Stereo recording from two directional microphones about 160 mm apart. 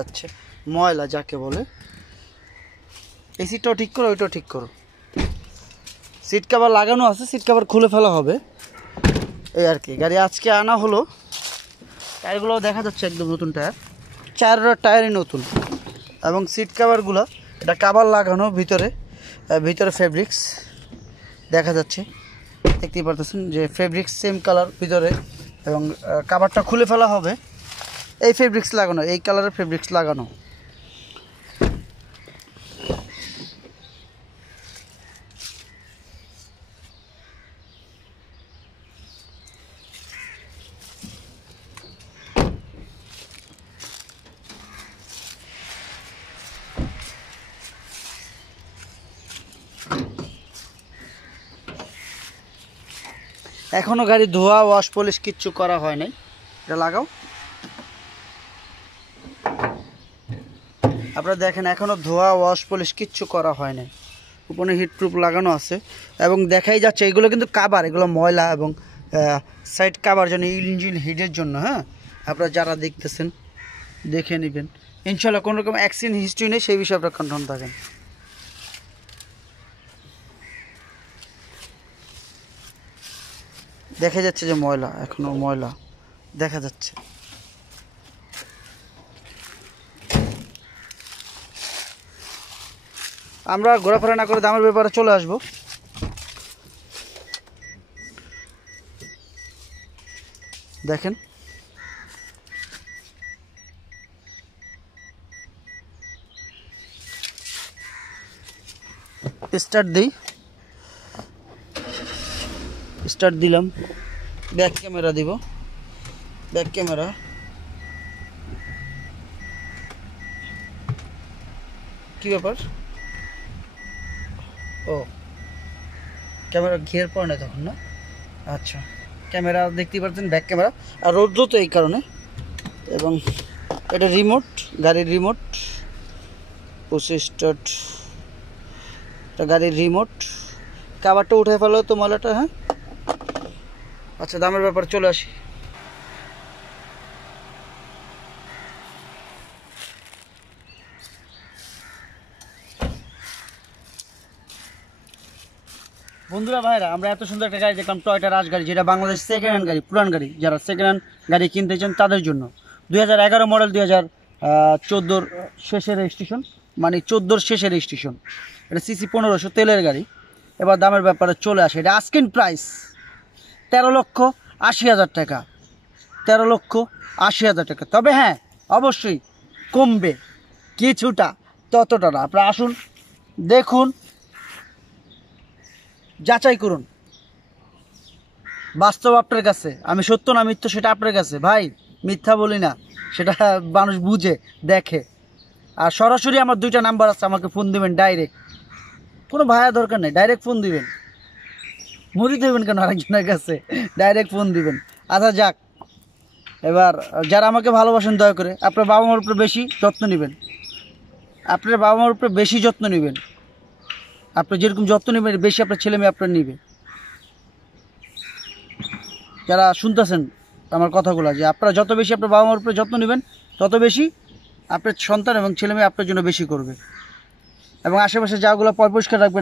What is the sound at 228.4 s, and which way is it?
Speech, 25° right (ahead or behind).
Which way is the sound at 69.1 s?
25° right (ahead or behind).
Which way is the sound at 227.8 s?
Centre (ahead or behind).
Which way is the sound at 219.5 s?
5° right (ahead or behind).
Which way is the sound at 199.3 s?
5° left (ahead or behind).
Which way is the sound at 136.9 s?
45° right (ahead or behind).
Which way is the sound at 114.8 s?
35° right (ahead or behind).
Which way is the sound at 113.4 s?
45° right (ahead or behind).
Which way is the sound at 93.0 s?
15° right (ahead or behind).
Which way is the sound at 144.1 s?
20° right (ahead or behind).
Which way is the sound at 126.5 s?
20° right (ahead or behind).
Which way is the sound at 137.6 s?
45° right (ahead or behind).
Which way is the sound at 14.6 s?
30° right (ahead or behind).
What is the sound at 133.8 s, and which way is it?
Speech, 50° right (ahead or behind).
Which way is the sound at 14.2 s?
45° right (ahead or behind).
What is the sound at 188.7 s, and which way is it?
Speech, 5° right (ahead or behind).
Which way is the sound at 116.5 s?
30° right (ahead or behind).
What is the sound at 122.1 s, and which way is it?
Speech, 25° right (ahead or behind).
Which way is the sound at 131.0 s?
35° right (ahead or behind).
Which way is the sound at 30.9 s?
45° right (ahead or behind).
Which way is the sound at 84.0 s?
30° right (ahead or behind).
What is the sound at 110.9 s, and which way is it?
Snort, 35° right (ahead or behind).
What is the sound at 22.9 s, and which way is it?
Speech, 15° right (ahead or behind).